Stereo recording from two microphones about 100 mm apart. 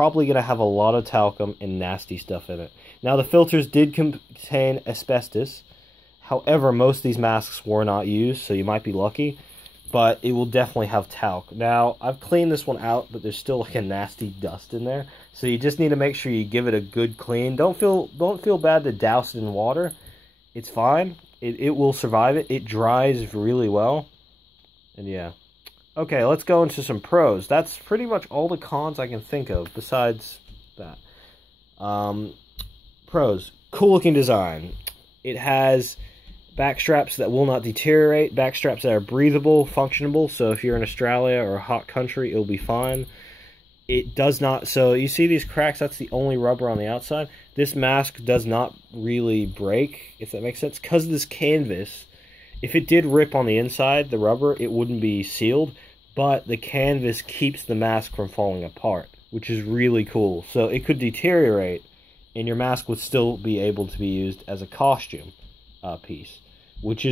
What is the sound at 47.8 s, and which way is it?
Speech, 15° left (ahead or behind).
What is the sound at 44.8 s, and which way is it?
Speech, 30° left (ahead or behind).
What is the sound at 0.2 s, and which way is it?
Speech, 25° left (ahead or behind).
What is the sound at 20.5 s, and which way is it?
Speech, 15° left (ahead or behind).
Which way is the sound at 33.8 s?
20° left (ahead or behind).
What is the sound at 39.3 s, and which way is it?
Speech, 20° left (ahead or behind).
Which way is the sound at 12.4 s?
15° right (ahead or behind).